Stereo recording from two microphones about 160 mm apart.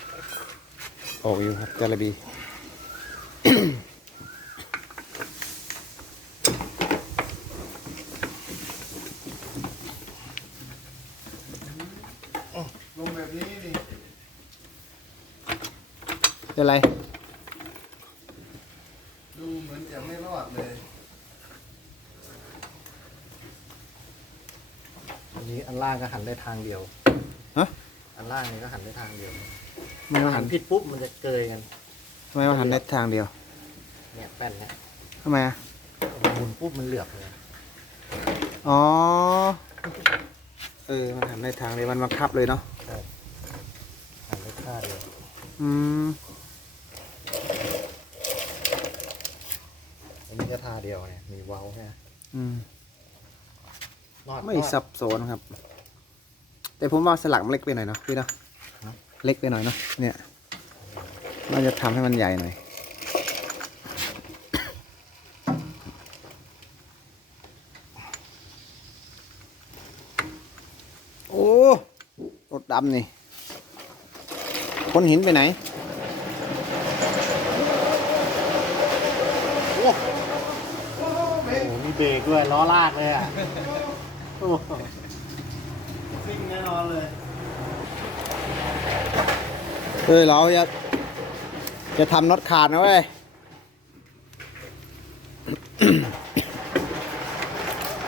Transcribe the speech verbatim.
ออกอยู่ครับจาระบีลงแบบนี้ดิเป็นไรดูเหมือนจะไม่รอดเลยอันนี้อันล่างก็หันได้ทางเดียวฮะอันล่างนี่ก็หันได้ทางเดียวไม่หันผิดปุ๊บมันจะเกยกันทำไมมันหันได้ทางเดียวเนี่ยแป้นเนี่ยทำไมอ่ะหมุนปุ๊บมันเหลือบเลยอ๋อเออมันหันได้ทางเดียวมันบังคับเลยเนาะใช่หันได้ท่าเดียวอืมอันนี้ก็ท่าเดียวเนี่ยมีเว้าแค่อืมไม่ซับซ้อนครับแต่ผมว่าสลักมันเล็กไปหน่อยเนาะพี่เนาะเล็กไปหน่อยเนาะเนี่ยเราจะทำให้มันใหญ่หน่อยโอ้รถดำนี่คนหินไปไหนโอ้โหมีเบรกด้วยล้อลากเลยอ่ะโอ้ซิ่งแน่นอนเลยเฮ้ยเราจะจะทำน็อตขาดนะเว้ย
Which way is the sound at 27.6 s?
45° left (ahead or behind).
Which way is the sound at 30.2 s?
35° left (ahead or behind).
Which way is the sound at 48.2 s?
55° left (ahead or behind).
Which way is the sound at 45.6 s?
10° left (ahead or behind).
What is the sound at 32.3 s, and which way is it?
Speech, 35° left (ahead or behind).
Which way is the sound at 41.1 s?
15° left (ahead or behind).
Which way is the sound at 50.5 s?
30° left (ahead or behind).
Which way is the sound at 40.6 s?
35° left (ahead or behind).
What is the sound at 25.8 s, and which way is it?
Speech, 15° left (ahead or behind).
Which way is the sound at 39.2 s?
25° left (ahead or behind).